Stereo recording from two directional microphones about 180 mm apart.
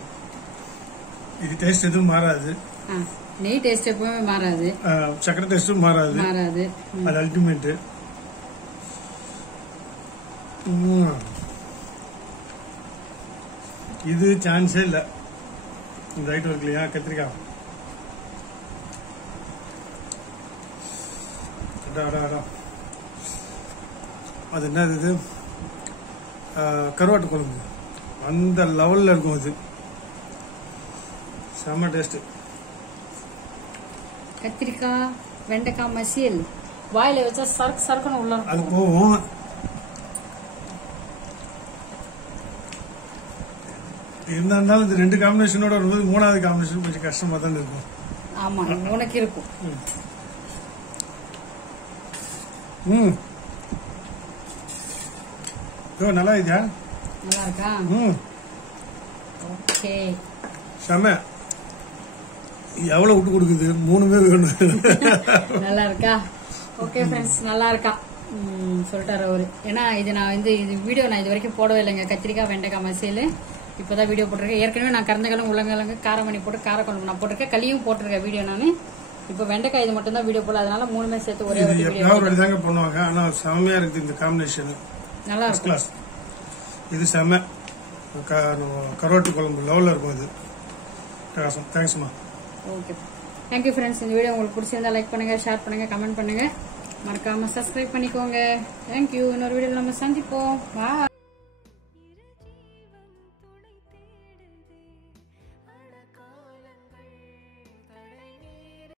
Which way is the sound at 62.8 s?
70° left (ahead or behind).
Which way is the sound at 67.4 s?
35° right (ahead or behind).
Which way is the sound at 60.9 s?
80° left.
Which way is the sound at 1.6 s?
85° left.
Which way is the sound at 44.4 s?
80° left.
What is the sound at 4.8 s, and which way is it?
Speech, 70° left (ahead or behind).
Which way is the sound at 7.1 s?
65° left (ahead or behind).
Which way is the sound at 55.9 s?
65° left (ahead or behind).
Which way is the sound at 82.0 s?
85° left.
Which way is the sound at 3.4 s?
55° right (ahead or behind).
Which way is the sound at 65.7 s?
45° right (ahead or behind).